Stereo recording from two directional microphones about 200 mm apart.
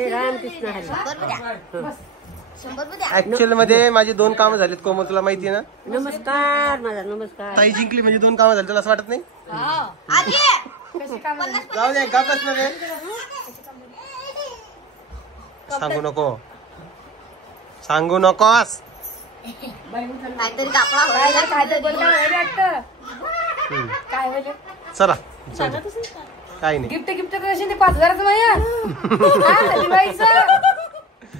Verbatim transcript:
Ramakrishna Hari. Actual मध्ये माझी दोन कामं झालीत कोमल, तुला माहिती ना. नमस्कार माझा नमस्कार. ताई जिंकली म्हणजे दोन कामं झाली, तुला असं वाटत नाही? जाऊ दे का प्रश्न सांगू नको, सांगू नकोस. चला काय नाही गिफ्ट गिफ्ट पाच हजाराचं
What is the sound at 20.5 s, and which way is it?
Speech, 25° left (ahead or behind).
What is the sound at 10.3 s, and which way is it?
A child's voice, 30° left (ahead or behind).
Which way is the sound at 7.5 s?
45° right (ahead or behind).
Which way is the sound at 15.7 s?
Centre (ahead or behind).